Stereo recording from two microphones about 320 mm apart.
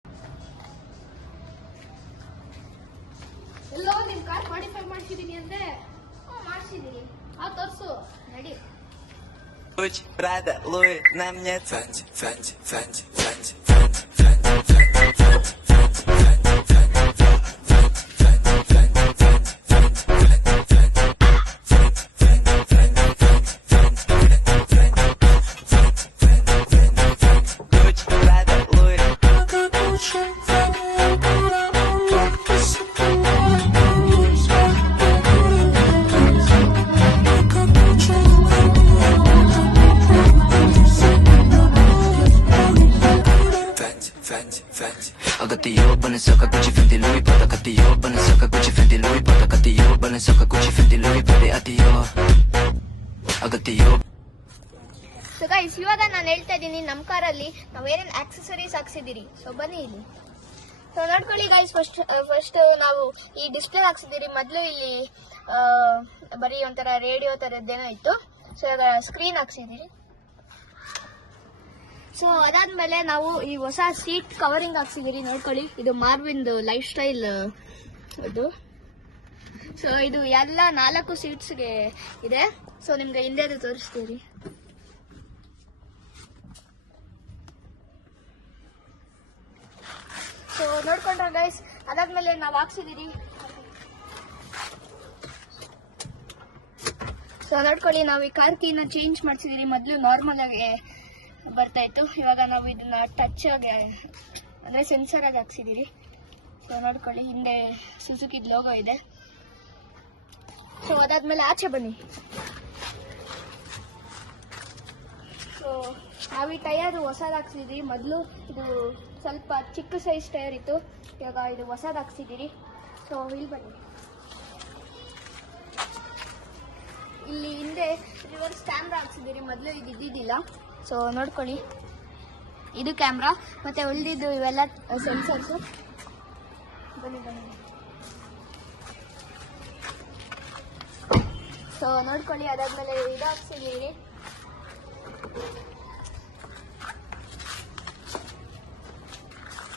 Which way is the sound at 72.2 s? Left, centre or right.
Right.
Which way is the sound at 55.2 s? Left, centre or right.
Centre.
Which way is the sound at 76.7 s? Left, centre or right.
Centre.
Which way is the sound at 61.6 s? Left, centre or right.
Centre.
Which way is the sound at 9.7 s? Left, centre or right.
Centre.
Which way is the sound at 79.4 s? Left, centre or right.
Centre.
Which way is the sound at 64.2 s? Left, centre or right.
Centre.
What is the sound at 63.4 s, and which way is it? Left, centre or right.
A child's voice, centre.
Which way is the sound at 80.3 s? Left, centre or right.
Left.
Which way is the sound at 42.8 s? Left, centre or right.
Centre.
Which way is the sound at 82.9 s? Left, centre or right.
Left.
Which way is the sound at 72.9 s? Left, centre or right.
Centre.